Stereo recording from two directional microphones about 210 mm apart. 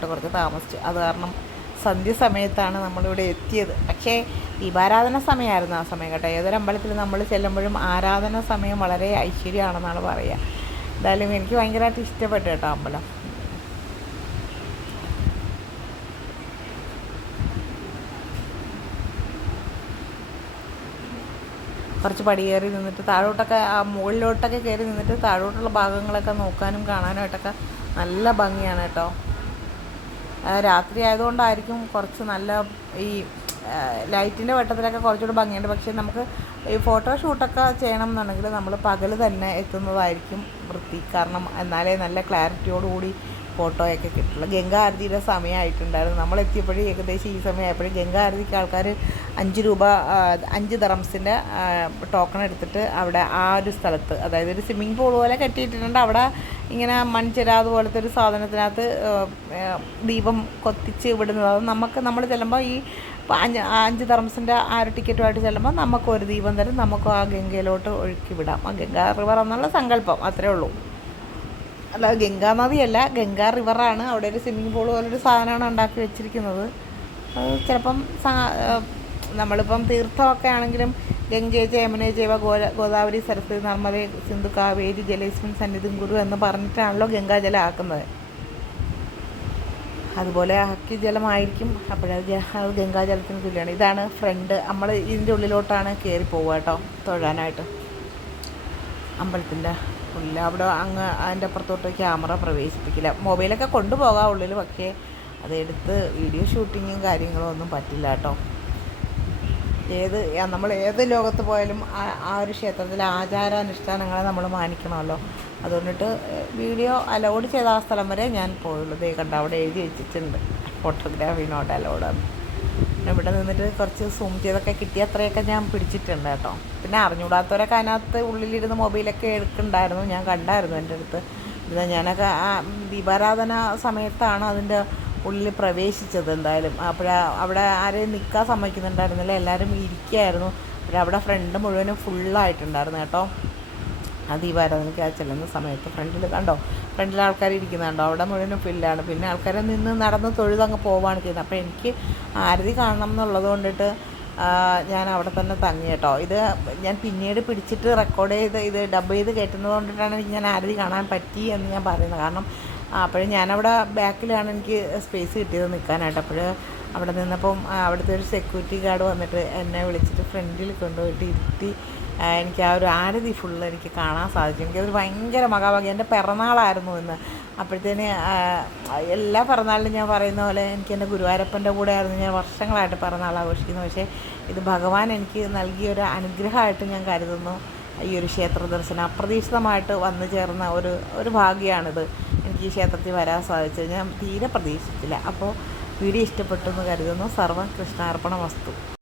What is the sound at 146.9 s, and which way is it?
Speech, 5° left (ahead or behind).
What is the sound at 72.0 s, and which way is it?
A woman's voice, 10° left (ahead or behind).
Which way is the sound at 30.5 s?
10° left (ahead or behind).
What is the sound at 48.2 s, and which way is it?
A woman's voice, 10° left (ahead or behind).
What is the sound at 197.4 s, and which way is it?
A woman's voice, 10° left (ahead or behind).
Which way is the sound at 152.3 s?
10° left (ahead or behind).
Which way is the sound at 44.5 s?
15° left (ahead or behind).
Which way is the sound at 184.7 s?
10° left (ahead or behind).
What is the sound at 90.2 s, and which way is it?
A woman's voice, 10° left (ahead or behind).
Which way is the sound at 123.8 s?
10° left (ahead or behind).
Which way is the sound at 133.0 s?
10° left (ahead or behind).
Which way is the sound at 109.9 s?
10° left (ahead or behind).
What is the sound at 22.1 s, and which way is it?
A woman's voice, 10° left (ahead or behind).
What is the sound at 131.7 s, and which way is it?
Speech, 10° left (ahead or behind).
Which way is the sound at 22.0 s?
5° left (ahead or behind).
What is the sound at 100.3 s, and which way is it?
A woman's voice, 10° left (ahead or behind).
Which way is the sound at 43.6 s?
15° left (ahead or behind).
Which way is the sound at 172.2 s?
10° left (ahead or behind).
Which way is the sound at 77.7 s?
10° left (ahead or behind).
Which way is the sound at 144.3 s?
10° left (ahead or behind).